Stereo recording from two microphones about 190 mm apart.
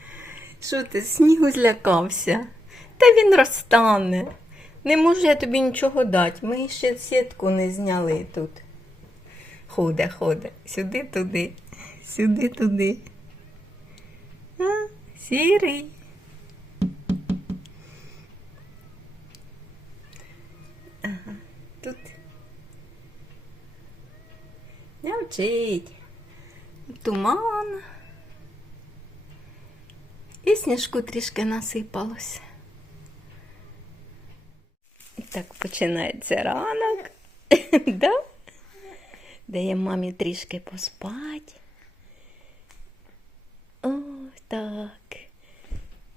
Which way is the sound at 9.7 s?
5° left (ahead or behind).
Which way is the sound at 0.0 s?
10° right (ahead or behind).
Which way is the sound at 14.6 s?
5° right (ahead or behind).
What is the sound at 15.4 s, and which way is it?
A woman's voice, 10° right (ahead or behind).